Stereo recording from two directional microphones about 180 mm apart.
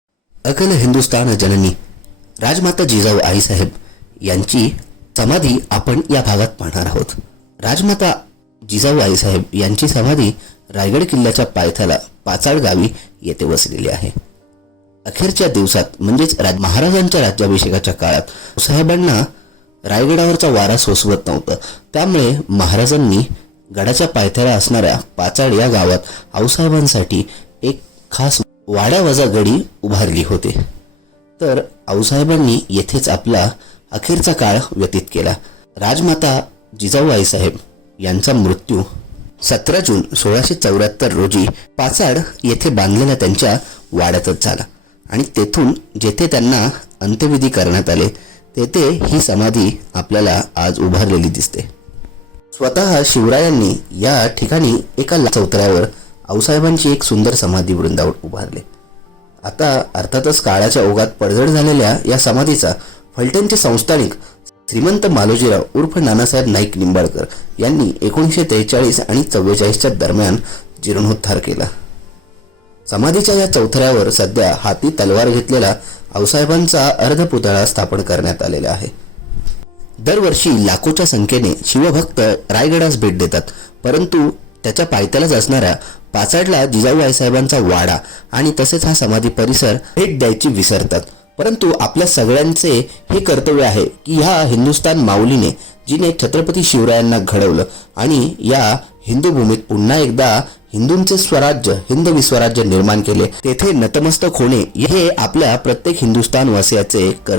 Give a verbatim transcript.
अखिल हिंदुस्थान जननी राजमाता जिजाऊ आईसाहेब यांची समाधी आपण या भागात पाहणार आहोत. राजमाता जिजाऊ आईसाहेब यांची समाधी रायगड किल्ल्याच्या पायथ्याला पाचाड गावी येथे वसलेली आहे. अखेरच्या दिवसात म्हणजेच महाराजांच्या राज्याभिषेकाच्या काळात साहेबांना रायगडावरचा वारा सोसवत नव्हतं. त्यामुळे महाराजांनी गडाच्या पायथ्याला असणाऱ्या पाचाड या गावात आऊसाहेबांसाठी एक खास वाड्यावजा गडी उभारली होते. तर आऊसाहेबांनी येथेच आपला अखेरचा काळ व्यतीत केला. राजमाता जिजाऊ आईसाहेब यांचा मृत्यू सतरा जून सोळाशे चौऱ्याहत्तर रोजी पाचाड येथे बांधलेल्या त्यांच्या वाड्यातच झाला आणि तेथून जेथे त्यांना अंत्यविधी करण्यात आले तेथे ही समाधी आपल्याला आज उभारलेली दिसते. स्वतः शिवरायांनी या ठिकाणी एका चौतऱ्यावर आऊसाहेबांची एक सुंदर समाधी वृंदावन उभारले. आता अर्थातच काळाच्या ओघात पडझड झालेल्या या समाधीचा फलटणचे संस्थानिक श्रीमंत मालोजीराव उर्फ नानासाहेब नाईक निंबाळकर यांनी एकोणीसशे त्रेचाळीस आणि चव्वेचाळीसच्या दरम्यान जीर्णोद्धार केला. समाधीच्या या चौथऱ्यावर सध्या हाती तलवार घेतलेला आऊसाहेबांचा अर्धपुतळा स्थापन करण्यात आलेला आहे. दरवर्षी लाखोच्या संख्येने शिवभक्त रायगडास भेट देतात, परंतु त्याच्या पायथ्यालाच असणाऱ्या पाचाडला जिजाऊ आईसाहेबांचा वाडा आणि तसेच हा समाधी परिसर भेट द्यायची विसरतात. परंतु आपल्या सगळ्यांचे हे कर्तव्य आहे की ह्या हिंदुस्थान माऊलीने जिने छत्रपती शिवरायांना घडवलं आणि या हिंदू भूमीत पुन्हा एकदा हिंदूंचे स्वराज्य हिंदवी स्वराज्य निर्माण केले, तेथे नतमस्तक होणे हे आपल्या प्रत्येक हिंदुस्थान वासियाचे कर्तव्य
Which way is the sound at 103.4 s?
50° left (ahead or behind).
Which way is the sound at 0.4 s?
45° left (ahead or behind).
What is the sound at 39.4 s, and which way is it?
Speech, 50° left (ahead or behind).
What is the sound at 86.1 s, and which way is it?
A man's voice, 50° left (ahead or behind).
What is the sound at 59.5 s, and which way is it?
Speech, 25° left (ahead or behind).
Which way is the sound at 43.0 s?
50° left (ahead or behind).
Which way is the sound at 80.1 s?
50° left (ahead or behind).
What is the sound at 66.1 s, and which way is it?
Speech, 25° left (ahead or behind).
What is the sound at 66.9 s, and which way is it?
Speech, 30° left (ahead or behind).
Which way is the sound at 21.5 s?
40° left (ahead or behind).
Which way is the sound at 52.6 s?
25° left (ahead or behind).